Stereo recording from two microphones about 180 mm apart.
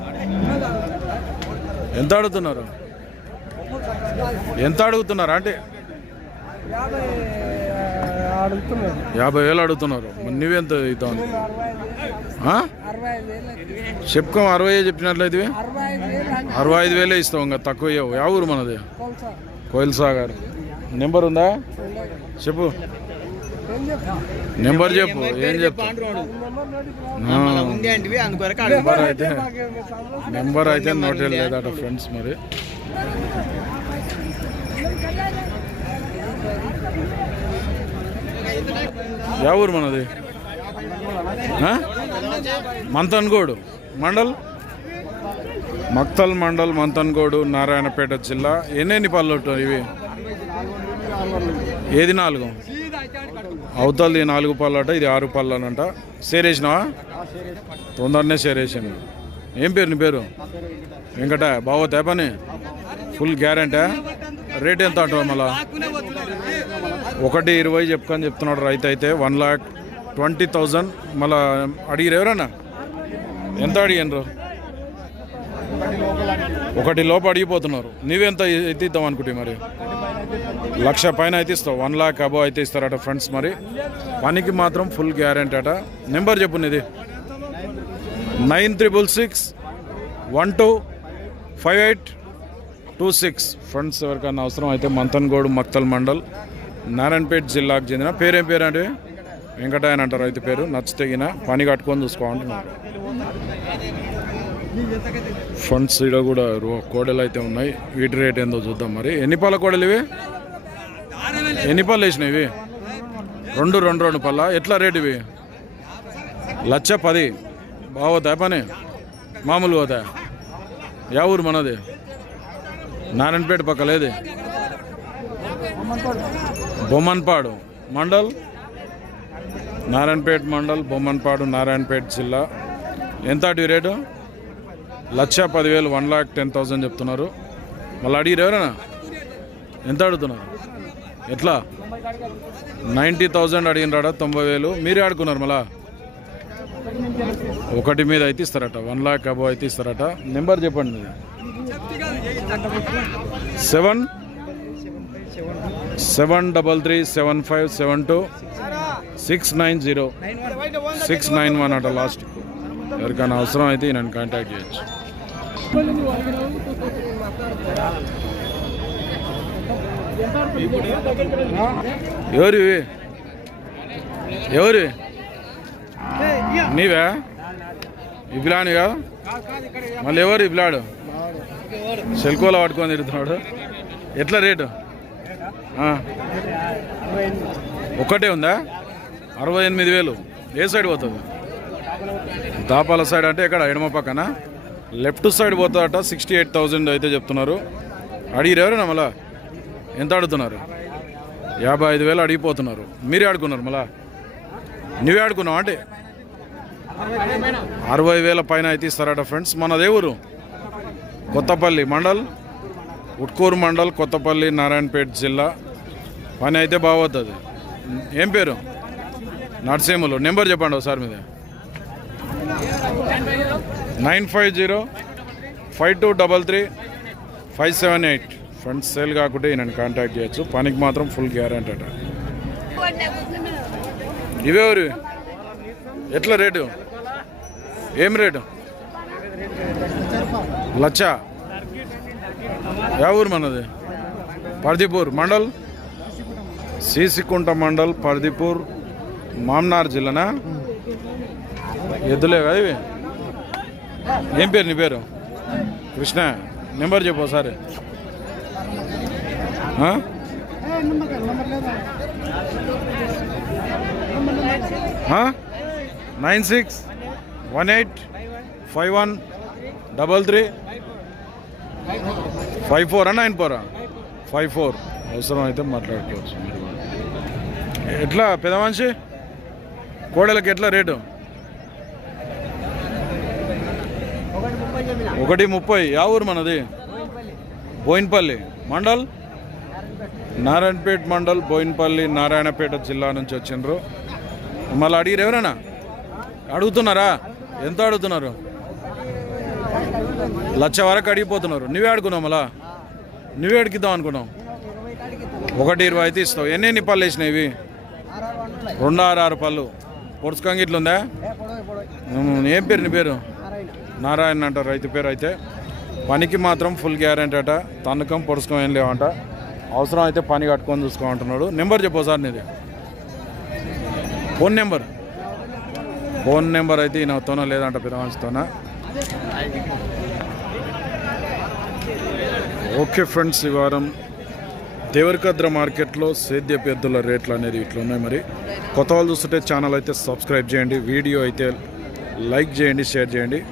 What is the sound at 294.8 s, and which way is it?
A man's voice, 5° left (ahead or behind).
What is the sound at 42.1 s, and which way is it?
A man's voice, 45° right (ahead or behind).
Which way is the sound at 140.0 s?
10° left (ahead or behind).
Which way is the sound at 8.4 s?
25° right (ahead or behind).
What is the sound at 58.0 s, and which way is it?
A man's voice, 10° left (ahead or behind).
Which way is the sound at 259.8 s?
Centre (ahead or behind).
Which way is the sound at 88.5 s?
Centre (ahead or behind).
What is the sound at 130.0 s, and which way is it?
A man's voice, 10° left (ahead or behind).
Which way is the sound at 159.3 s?
10° left (ahead or behind).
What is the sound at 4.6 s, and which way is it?
Speech, centre (ahead or behind).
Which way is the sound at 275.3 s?
10° left (ahead or behind).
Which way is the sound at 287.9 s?
5° left (ahead or behind).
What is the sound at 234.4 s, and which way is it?
Speech, 10° right (ahead or behind).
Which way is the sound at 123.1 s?
20° left (ahead or behind).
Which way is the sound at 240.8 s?
10° right (ahead or behind).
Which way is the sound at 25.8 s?
55° right (ahead or behind).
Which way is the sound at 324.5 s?
10° left (ahead or behind).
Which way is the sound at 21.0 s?
5° left (ahead or behind).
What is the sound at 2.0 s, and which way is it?
Speech, 5° left (ahead or behind).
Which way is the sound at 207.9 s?
10° right (ahead or behind).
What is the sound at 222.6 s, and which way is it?
Speech, 65° right (ahead or behind).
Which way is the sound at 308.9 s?
5° left (ahead or behind).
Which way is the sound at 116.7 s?
15° left (ahead or behind).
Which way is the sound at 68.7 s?
Centre (ahead or behind).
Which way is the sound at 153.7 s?
15° left (ahead or behind).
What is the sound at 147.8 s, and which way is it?
Speech, 10° left (ahead or behind).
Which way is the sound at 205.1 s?
Centre (ahead or behind).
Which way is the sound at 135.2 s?
15° left (ahead or behind).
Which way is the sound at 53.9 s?
Centre (ahead or behind).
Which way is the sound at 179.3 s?
60° right (ahead or behind).